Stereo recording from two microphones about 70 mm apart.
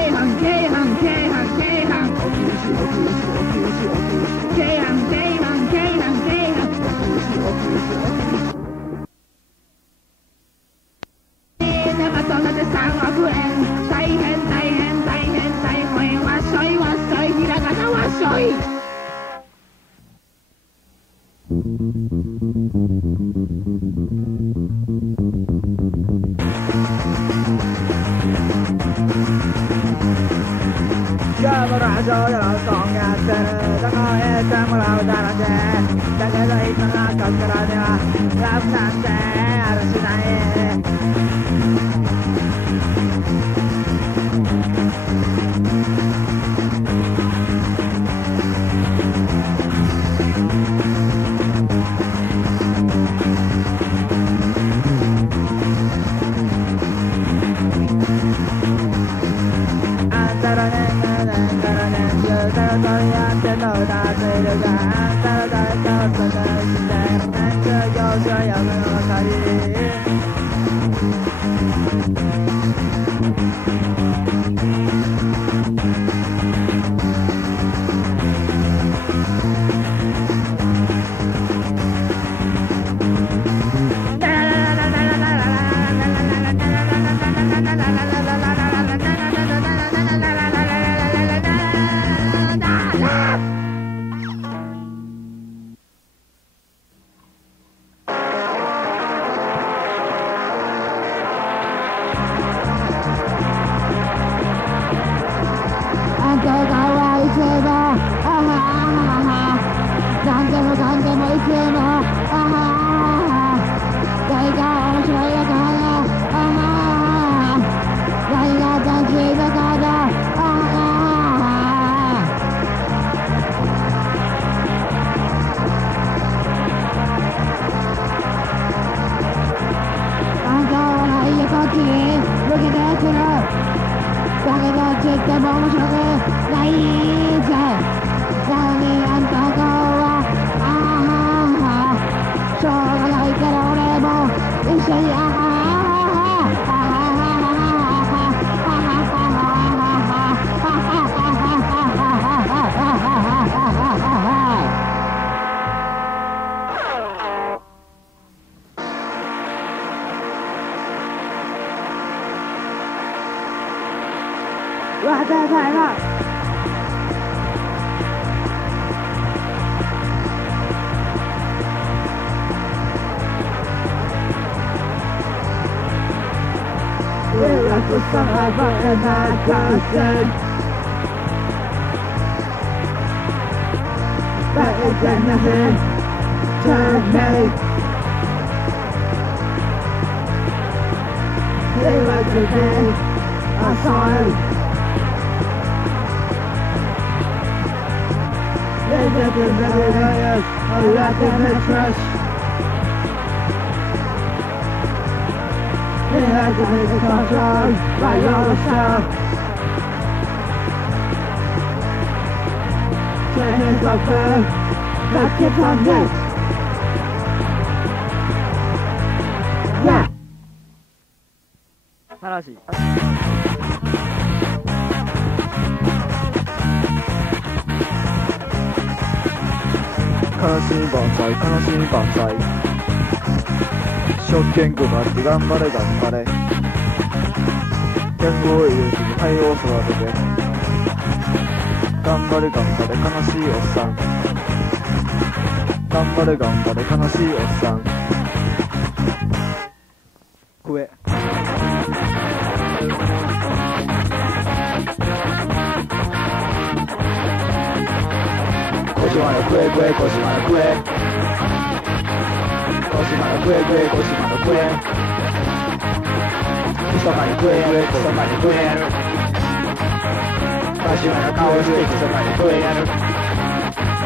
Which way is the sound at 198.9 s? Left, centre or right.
Right.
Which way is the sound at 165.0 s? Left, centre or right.
Right.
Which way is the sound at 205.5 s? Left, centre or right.
Right.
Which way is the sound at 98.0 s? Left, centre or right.
Right.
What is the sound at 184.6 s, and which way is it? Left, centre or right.
Music, right.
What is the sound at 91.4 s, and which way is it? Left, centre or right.
Music, right.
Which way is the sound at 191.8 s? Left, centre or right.
Right.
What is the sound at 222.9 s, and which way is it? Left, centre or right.
Music, right.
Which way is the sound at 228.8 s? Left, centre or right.
Right.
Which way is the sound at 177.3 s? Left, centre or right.
Right.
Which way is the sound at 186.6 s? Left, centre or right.
Right.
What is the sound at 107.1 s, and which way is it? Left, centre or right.
Music, right.